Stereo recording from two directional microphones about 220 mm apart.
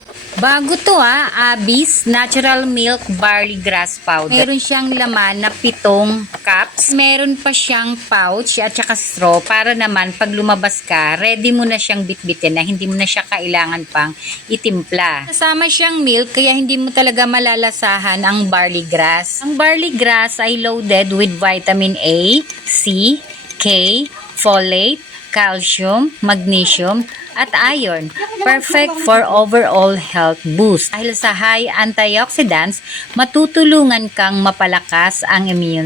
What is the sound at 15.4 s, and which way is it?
A woman's voice, 15° right (ahead or behind).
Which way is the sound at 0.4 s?
15° right (ahead or behind).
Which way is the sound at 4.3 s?
15° right (ahead or behind).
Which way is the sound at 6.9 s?
20° right (ahead or behind).